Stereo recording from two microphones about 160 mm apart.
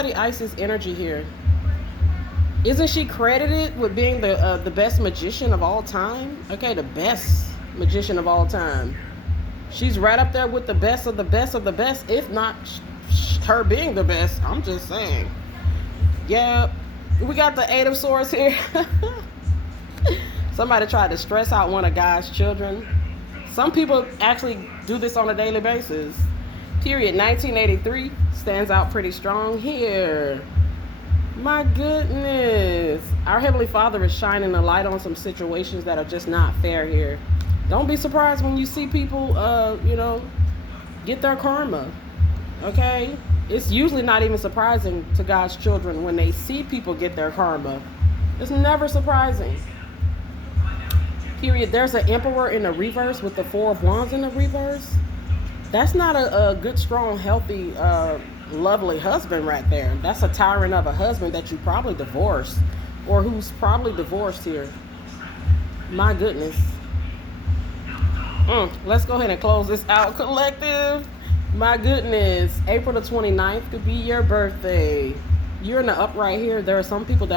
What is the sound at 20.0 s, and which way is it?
A woman's voice, 30° left (ahead or behind).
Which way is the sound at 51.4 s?
25° left (ahead or behind).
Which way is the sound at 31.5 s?
30° left (ahead or behind).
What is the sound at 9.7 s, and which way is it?
A woman's voice, 25° left (ahead or behind).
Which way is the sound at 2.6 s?
25° left (ahead or behind).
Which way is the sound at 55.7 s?
25° left (ahead or behind).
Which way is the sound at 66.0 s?
25° left (ahead or behind).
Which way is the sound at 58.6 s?
30° left (ahead or behind).